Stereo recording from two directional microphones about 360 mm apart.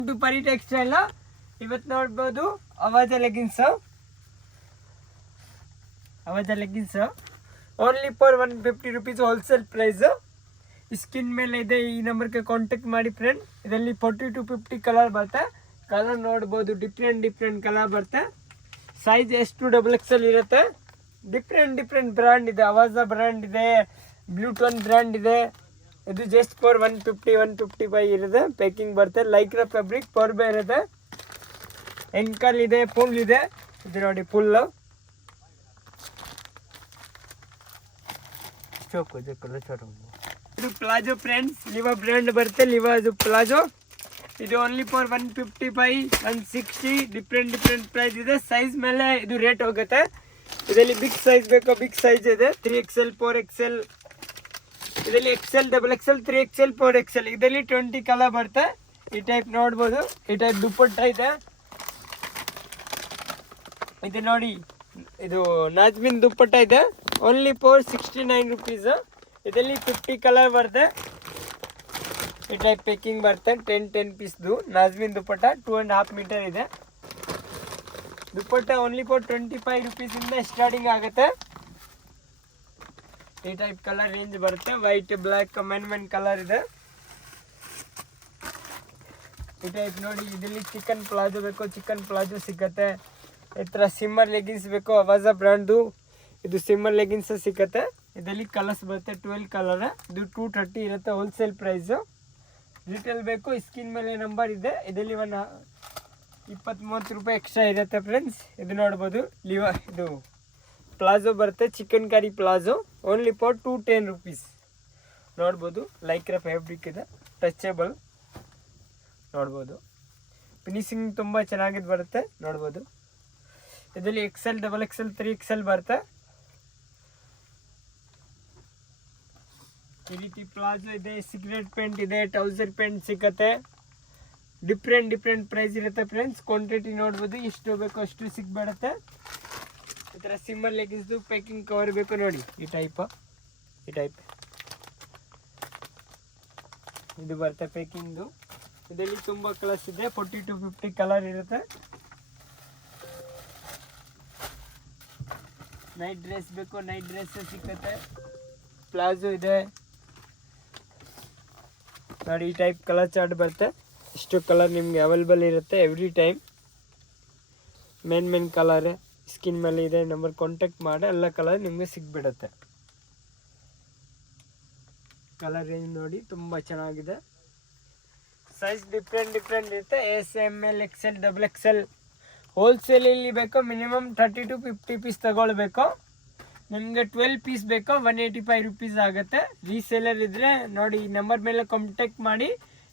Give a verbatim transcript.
ಪರಿ ಟೆಕ್ಸ್ಟೈಲ್ ಇವತ್ತು ನೋಡ್ಬೋದು ಅವಾಜ leggings ಅವಾಜ leggings only for one fifty rupees wholesale price. Skin ಮೇಲೆ ಇದೆ, ಈ ನಂಬರ್ಗೆ ಕಾಂಟ್ಯಾಕ್ಟ್ ಮಾಡಿ ಫ್ರೆಂಡ್. ಇದರಲ್ಲಿ ಫೋರ್ಟಿ ಟು ಫಿಫ್ಟಿ ಕಲರ್ ಬರುತ್ತೆ. ಕಲರ್ ನೋಡ್ಬೋದು, ಡಿಫ್ರೆಂಟ್ ಡಿಫ್ರೆಂಟ್ ಕಲರ್ ಬರುತ್ತೆ. Size S to double X L ಇರುತ್ತೆ. ಡಿಫ್ರೆಂಟ್ ಡಿಫ್ರೆಂಟ್ ಬ್ರ್ಯಾಂಡ್ ಇದೆ. ಅವಾಜ ಬ್ರ್ಯಾಂಡ್ ಇದೆ, ಬ್ಲೂಟನ್ ಬ್ರ್ಯಾಂಡ್ ಇದೆ. ಇದು just for one fifty one fifty five ಇರುತ್ತೆ. ಪ್ಯಾಕಿಂಗ್ ಬರುತ್ತೆ. ಲೈಕ್ರಾ ಫ್ಯಾಬ್ರಿಕ್ ಫೋರ್ ಬೈ ಇರುತ್ತೆ. ಎಂಕಲ್ ಇದೆ, ಫುಲ್ ಇದೆ. ಇದು ನೋಡಿ ಫುಲ್ಲು ಚೋಕು ಚೋಟು. ಇದು ಪ್ಲಾಜೋ ಫ್ರೆಂಡ್ಸ್, ಲಿವಾ ಬ್ರ್ಯಾಂಡ್ ಬರುತ್ತೆ. ಲಿವಾ ಇದು ಪ್ಲಾಜೋ. ಇದು only for one fifty five one sixty different different price ಇದೆ. ಸೈಜ್ ಮೇಲೆ ಇದು ರೇಟ್ ಹೋಗುತ್ತೆ. ಇದರಲ್ಲಿ ಬಿಗ್ ಸೈಜ್ ಬೇಕೋ ಬಿಗ್ ಸೈಜ್ ಇದೆ. Three X L four X L ಇದರಲ್ಲಿ X L double X L three X L four X L ಇದರಲ್ಲಿ twenty colour ಬರುತ್ತೆ. ಈ ಟೈಪ್ ನೋಡ್ಬೋದು. ಈ ಟೈಪ್ ದುಪ್ಪಟ್ಟ ಇದೆ. ಇದು ನೋಡಿ, ಇದು ನಾಜ್ಮಿನ್ ದುಪ್ಪಟ್ಟ ಇದೆ. Only four sixty nine rupees. ಇದರಲ್ಲಿ ಫಿಫ್ಟಿ ಕಲರ್ ಬರುತ್ತೆ. ಈ ಟೈಪ್ ಪ್ಯಾಕಿಂಗ್ ಬರುತ್ತೆ. Ten ten ಪೀಸ್ದು Nazmin dupatta two and half metre ಇದೆ. ದುಪ್ಪಟ್ಟ only for twenty five ರುಪೀಸಿಂದ starting ಆಗುತ್ತೆ. ಈ ಟೈಪ್ ಕಲರ್ ರೇಂಜ್ ಬರುತ್ತೆ. ವೈಟ್ ಬ್ಲ್ಯಾಕ್ ಅಮೆಂಡ್ಮೆಂಟ್ ಕಲರ್ ಇದೆ. ಈ ಟೈಪ್ ನೋಡಿ, ಇದರಲ್ಲಿ ಚಿಕನ್ ಪ್ಲಾಜೋ ಬೇಕೋ ಚಿಕನ್ ಪ್ಲಾಜೋ ಸಿಕ್ಕತ್ತೆ. ಈ ಥರ ಸಿಮ್ಮರ್ ಲೆಗಿನ್ಸ್ ಬೇಕೋ ಅವಾಜ ಬ್ರ್ಯಾಂಡ್ದು ಇದು ಸಿಮ್ಮರ್ ಲೆಗಿನ್ಸ್ ಸಿಕ್ಕತ್ತೆ. ಇದರಲ್ಲಿ ಕಲರ್ಸ್ ಬರುತ್ತೆ, ಟ್ವೆಲ್ ಕಲರ್. ಇದು ಟೂ ಥರ್ಟಿ ಇರುತ್ತೆ ಹೋಲ್ಸೇಲ್ ಪ್ರೈಸು. ರಿಟೇಲ್ ಬೇಕು, ಸ್ಕಿನ್ ಮೇಲೆ ನಂಬರ್ ಇದೆ. ಇದರಲ್ಲಿ ಒಂದು ಇಪ್ಪತ್ತು ಮೂವತ್ತು ರೂಪಾಯಿ ಎಕ್ಸ್ಟ್ರಾ ಇರುತ್ತೆ ಫ್ರೆಂಡ್ಸ್. ಇದು ನೋಡ್ಬೋದು, ಲಿವಾ ಇದು ಪ್ಲಾಜೋ ಬರುತ್ತೆ. Chicken curry palazzo only for two ten rupees. ನೋಡ್ಬೋದು, ಲೈಕ್ರಾ ಫ್ಯಾಬ್ರಿಕ್ ಇದೆ, ಟಚಬಲ್ ನೋಡ್ಬೋದು. ಫಿನಿಶಿಂಗ್ ತುಂಬ ಚೆನ್ನಾಗಿದ್ದು ಬರುತ್ತೆ ನೋಡ್ಬೋದು. ಇದರಲ್ಲಿ X L double X L three X L ಬರುತ್ತೆ. ಈ ರೀತಿ ಪ್ಲಾಜೋ ಇದೆ, ಸಿಗರೇಟ್ ಪ್ಯಾಂಟ್ ಇದೆ, ಟ್ರೌಸರ್ ಪ್ಯಾಂಟ್ ಸಿಕ್ಕತ್ತೆ. ಡಿಫ್ರೆಂಟ್ ಡಿಫ್ರೆಂಟ್ ಪ್ರೈಸ್ ಇರುತ್ತೆ ಫ್ರೆಂಡ್ಸ್. ಕ್ವಾಂಟಿಟಿ ನೋಡ್ಬೋದು, ಎಷ್ಟು ಬೇಕೋ ಅಷ್ಟು ಸಿಕ್ಬಿಡುತ್ತೆ. ಈ ಥರ ಸಿಮ್ಮರ್ ಲೆಗಿನ್ಸ್ದು ಪ್ಯಾಕಿಂಗ್ ಕವರ್ ಬೇಕು ನೋಡಿ. ಈ ಟೈಪ್ ಈ ಟೈಪ್ ಇದು ಬರುತ್ತೆ ಪ್ಯಾಕಿಂಗ್ದು. ಇದರಲ್ಲಿ ತುಂಬ ಕಲರ್ಸ್ ಇದೆ. ಫೋರ್ಟಿ ಟು ಫಿಫ್ಟಿ ಕಲರ್ ಇರುತ್ತೆ. ನೈಟ್ ಡ್ರೆಸ್ ಬೇಕು, ನೈಟ್ ಡ್ರೆಸ್ ಸಿಕ್ಕತ್ತೆ. ಪ್ಲಾಜೋ ಇದೆ ನೋಡಿ. ಈ ಟೈಪ್ ಕಲರ್ ಚಾರ್ಟ್ ಬರುತ್ತೆ. ಇಷ್ಟು ಕಲರ್ ನಿಮಗೆ ಅವೈಲೇಬಲ್ ಇರುತ್ತೆ every time. Main main colour skin ಮೇಲೆ ಇದೆ. ನಂಬರ್ ಕಾಂಟ್ಯಾಕ್ಟ್ ಮಾಡಿ ಎಲ್ಲ ಕಲರ್ ನಿಮಗೆ ಸಿಗ್ಬಿಡುತ್ತೆ. ಕಲರ್ ರೇಂಜ್ ನೋಡಿ, ತುಂಬ ಚೆನ್ನಾಗಿದೆ. ಸೈಜ್ ಡಿಫ್ರೆಂಟ್ ಡಿಫ್ರೆಂಟ್ ಇರುತ್ತೆ. S M L X L double X L ಹೋಲ್ಸೇಲಲ್ಲಿ ಬೇಕೋ minimum thirty to fifty piece ತಗೊಳ್ಬೇಕು. ನಿಮಗೆ ಟ್ವೆಲ್ ಪೀಸ್ ಬೇಕೋ ಒನ್ ಏಯ್ಟಿ ಫೈವ್ ರುಪೀಸ್ ಆಗುತ್ತೆ. ರೀಸೇಲರ್ ಇದ್ದರೆ ನೋಡಿ, ಈ ನಂಬರ್ ಮೇಲೆ ಕಾಂಟ್ಯಾಕ್ಟ್ ಮಾಡಿ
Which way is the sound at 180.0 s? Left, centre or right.
Left.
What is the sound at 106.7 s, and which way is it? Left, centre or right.
Speech, centre.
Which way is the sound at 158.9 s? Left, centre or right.
Centre.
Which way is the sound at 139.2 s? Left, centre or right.
Centre.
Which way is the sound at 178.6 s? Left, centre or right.
Centre.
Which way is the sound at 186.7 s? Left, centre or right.
Centre.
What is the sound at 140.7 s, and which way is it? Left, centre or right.
Speech, centre.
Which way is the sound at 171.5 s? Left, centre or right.
Centre.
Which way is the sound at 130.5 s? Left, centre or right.
Left.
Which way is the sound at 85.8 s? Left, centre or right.
Centre.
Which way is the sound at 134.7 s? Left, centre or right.
Left.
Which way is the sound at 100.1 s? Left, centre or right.
Centre.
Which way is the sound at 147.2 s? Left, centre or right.
Centre.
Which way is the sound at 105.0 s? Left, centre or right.
Centre.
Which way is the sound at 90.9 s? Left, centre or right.
Centre.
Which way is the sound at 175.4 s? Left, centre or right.
Left.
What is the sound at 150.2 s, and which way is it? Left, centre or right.
Speech, centre.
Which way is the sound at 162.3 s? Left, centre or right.
Centre.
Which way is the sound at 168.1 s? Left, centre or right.
Centre.